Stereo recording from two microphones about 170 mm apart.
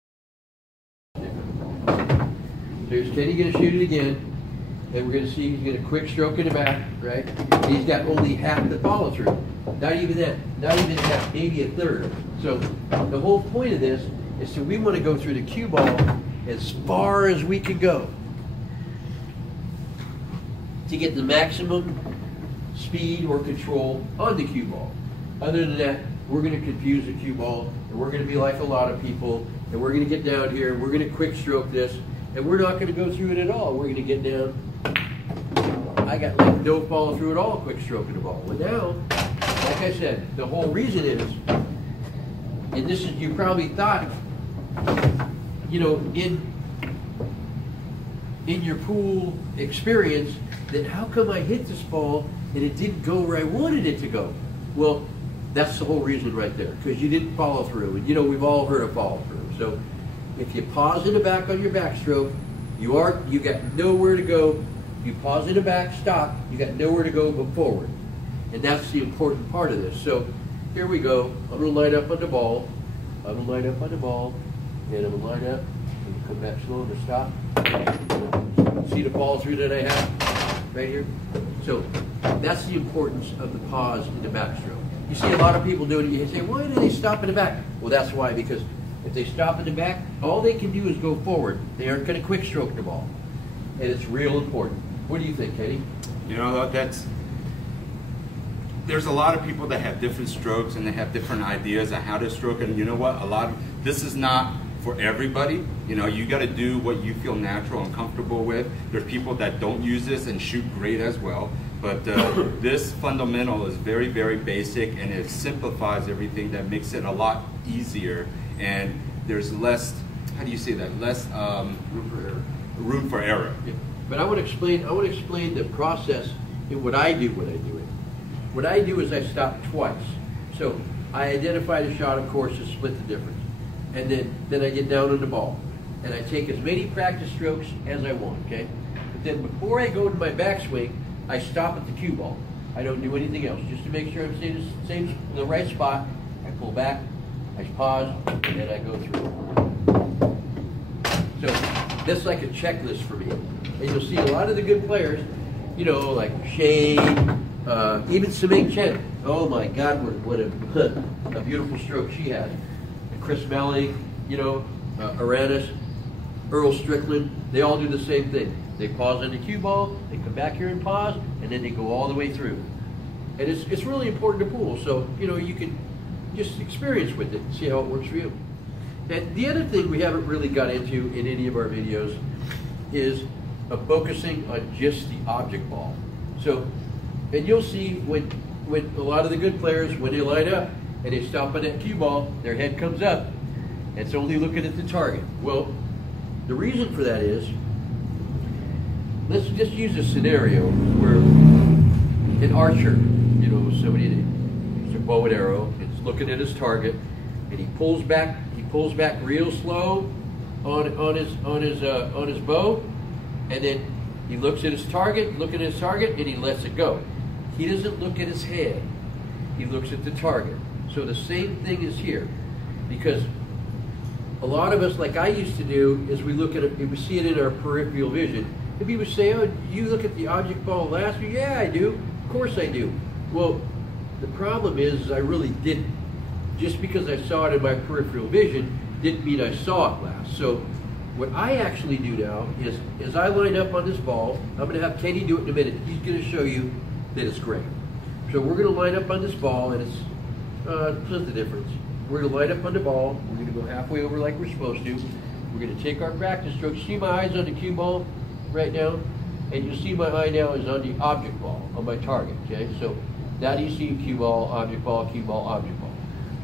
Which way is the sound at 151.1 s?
Centre (ahead or behind).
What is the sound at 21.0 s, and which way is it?
Speech, 5° right (ahead or behind).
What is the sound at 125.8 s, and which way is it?
A man's voice, 5° left (ahead or behind).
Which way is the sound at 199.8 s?
10° right (ahead or behind).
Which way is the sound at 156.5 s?
10° right (ahead or behind).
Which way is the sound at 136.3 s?
10° right (ahead or behind).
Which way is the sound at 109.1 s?
Centre (ahead or behind).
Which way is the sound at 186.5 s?
10° right (ahead or behind).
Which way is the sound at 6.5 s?
Centre (ahead or behind).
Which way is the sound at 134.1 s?
10° right (ahead or behind).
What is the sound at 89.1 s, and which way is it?
A man's voice, 10° left (ahead or behind).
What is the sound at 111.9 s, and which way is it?
A man's voice, centre (ahead or behind).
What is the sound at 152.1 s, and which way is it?
Speech, 10° right (ahead or behind).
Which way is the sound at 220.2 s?
10° right (ahead or behind).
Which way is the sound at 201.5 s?
Centre (ahead or behind).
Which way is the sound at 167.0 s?
15° right (ahead or behind).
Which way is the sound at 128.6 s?
10° right (ahead or behind).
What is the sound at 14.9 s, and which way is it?
Speech, centre (ahead or behind).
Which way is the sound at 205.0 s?
10° right (ahead or behind).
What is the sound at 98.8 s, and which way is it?
A man's voice, centre (ahead or behind).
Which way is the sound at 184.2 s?
10° right (ahead or behind).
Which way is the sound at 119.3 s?
Centre (ahead or behind).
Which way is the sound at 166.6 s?
Centre (ahead or behind).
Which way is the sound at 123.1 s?
Centre (ahead or behind).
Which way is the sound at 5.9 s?
30° left (ahead or behind).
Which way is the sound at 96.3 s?
Centre (ahead or behind).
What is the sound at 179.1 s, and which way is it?
Speech, 5° right (ahead or behind).